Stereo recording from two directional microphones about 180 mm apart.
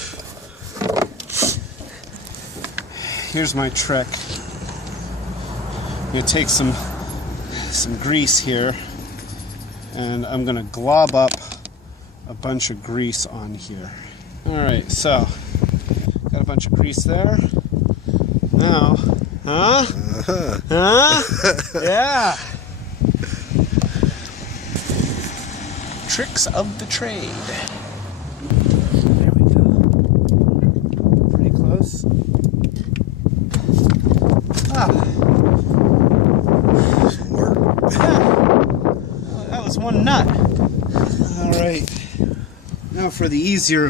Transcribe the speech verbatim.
Here's my trick. I'm going to take some some grease here, and I'm going to glob up a bunch of grease on here. Alright, so got a bunch of grease there. Now, huh? Uh-huh. Huh? Yeah. Tricks of the trade. There we go. Pretty close. Ah. Yeah. That was one nut. Alright. Now for the easier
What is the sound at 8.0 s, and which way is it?
Speech, 30° left (ahead or behind).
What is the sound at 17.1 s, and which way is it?
Speech, 25° left (ahead or behind).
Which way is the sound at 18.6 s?
25° left (ahead or behind).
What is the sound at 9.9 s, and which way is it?
Speech, 25° left (ahead or behind).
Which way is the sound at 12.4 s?
20° left (ahead or behind).